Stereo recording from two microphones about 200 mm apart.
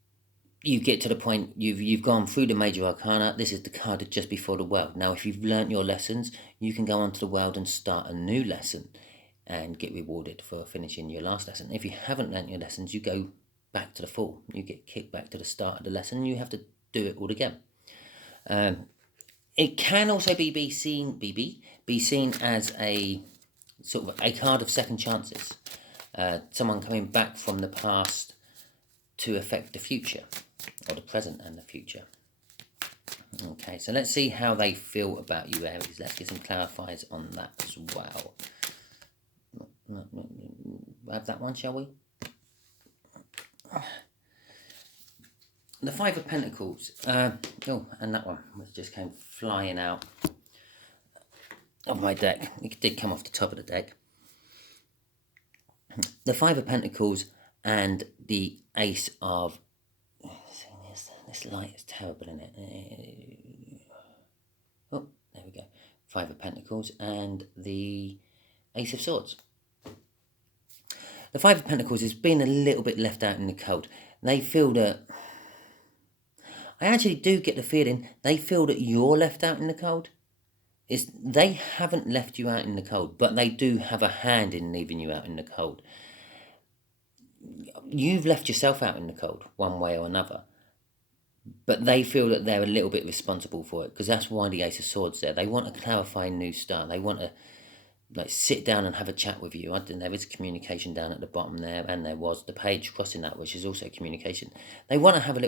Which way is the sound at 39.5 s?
40° right (ahead or behind).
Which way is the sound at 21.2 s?
45° right (ahead or behind).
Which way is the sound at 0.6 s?
40° right (ahead or behind).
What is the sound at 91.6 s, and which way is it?
Speech, 40° right (ahead or behind).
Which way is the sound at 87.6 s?
40° right (ahead or behind).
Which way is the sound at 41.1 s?
45° right (ahead or behind).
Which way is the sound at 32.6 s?
60° right (ahead or behind).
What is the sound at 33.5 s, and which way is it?
Speech, 45° right (ahead or behind).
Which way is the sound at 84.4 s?
40° right (ahead or behind).